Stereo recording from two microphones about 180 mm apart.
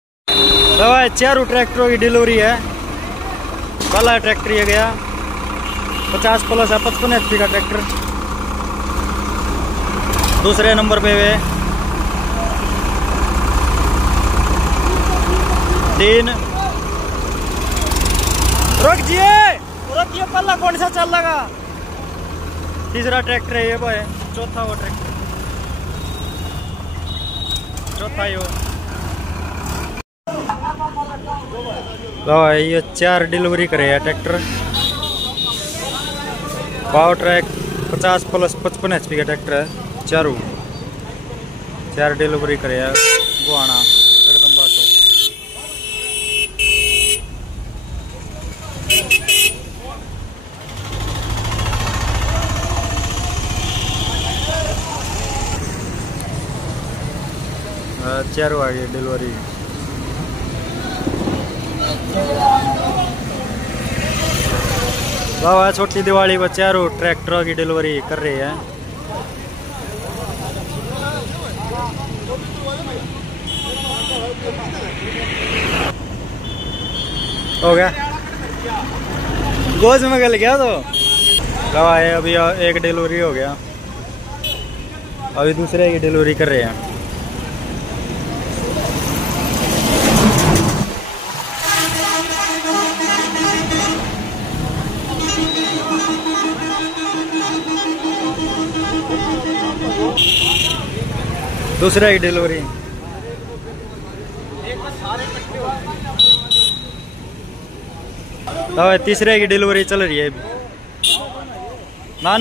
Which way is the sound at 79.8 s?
5° right (ahead or behind).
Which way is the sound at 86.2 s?
10° left (ahead or behind).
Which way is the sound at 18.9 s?
15° right (ahead or behind).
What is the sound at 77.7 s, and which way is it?
Speech, centre (ahead or behind).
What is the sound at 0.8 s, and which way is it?
Speech, 5° right (ahead or behind).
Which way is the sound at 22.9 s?
5° right (ahead or behind).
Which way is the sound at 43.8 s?
75° right (ahead or behind).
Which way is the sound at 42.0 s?
5° right (ahead or behind).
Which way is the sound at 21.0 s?
20° right (ahead or behind).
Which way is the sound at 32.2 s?
Centre (ahead or behind).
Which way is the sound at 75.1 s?
65° right (ahead or behind).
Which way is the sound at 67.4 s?
5° left (ahead or behind).